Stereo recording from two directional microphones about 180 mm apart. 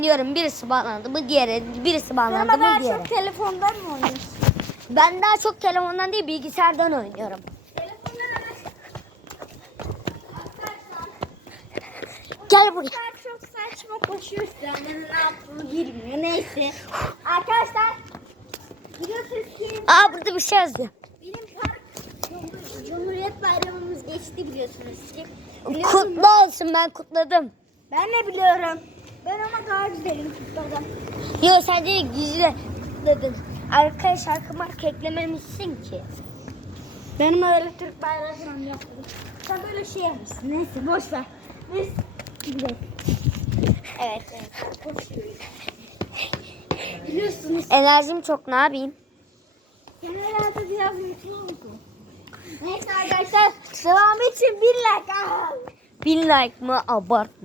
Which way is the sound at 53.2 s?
35° right (ahead or behind).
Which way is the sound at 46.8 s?
30° right (ahead or behind).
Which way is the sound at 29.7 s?
55° left (ahead or behind).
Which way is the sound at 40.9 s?
15° right (ahead or behind).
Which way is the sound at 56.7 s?
15° left (ahead or behind).